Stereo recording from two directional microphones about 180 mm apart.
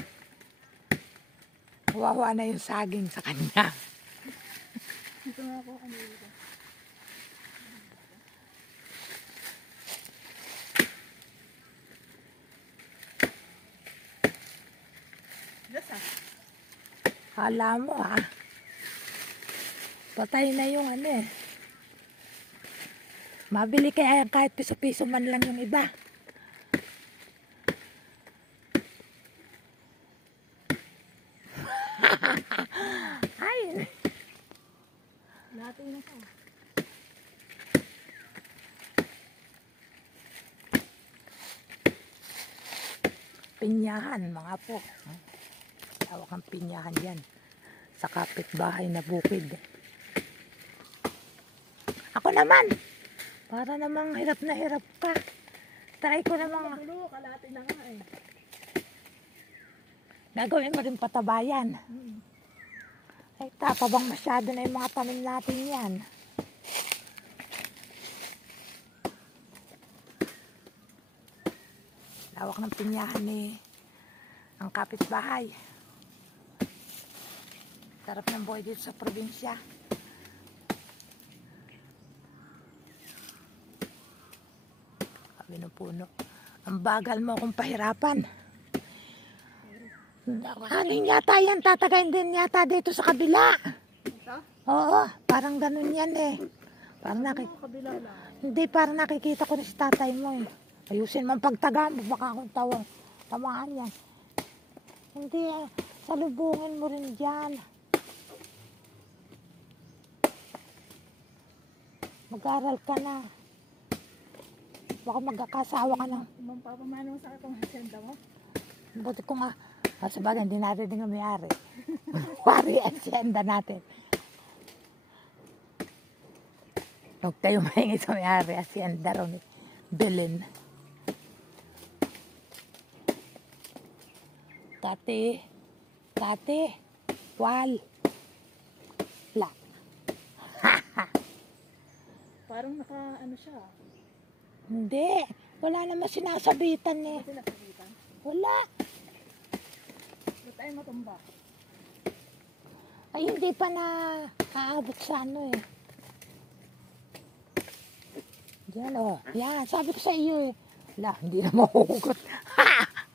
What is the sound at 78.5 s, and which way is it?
Speech, 30° left (ahead or behind).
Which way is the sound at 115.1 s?
25° right (ahead or behind).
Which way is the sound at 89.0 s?
30° right (ahead or behind).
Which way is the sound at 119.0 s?
20° right (ahead or behind).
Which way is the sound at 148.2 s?
30° right (ahead or behind).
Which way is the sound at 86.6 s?
10° left (ahead or behind).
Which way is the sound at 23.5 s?
40° right (ahead or behind).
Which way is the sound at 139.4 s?
25° right (ahead or behind).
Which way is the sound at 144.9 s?
35° right (ahead or behind).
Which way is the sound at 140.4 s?
20° right (ahead or behind).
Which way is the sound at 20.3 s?
55° right (ahead or behind).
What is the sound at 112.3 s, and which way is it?
A child's voice, 25° right (ahead or behind).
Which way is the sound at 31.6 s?
30° right (ahead or behind).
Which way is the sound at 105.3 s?
25° right (ahead or behind).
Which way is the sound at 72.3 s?
20° left (ahead or behind).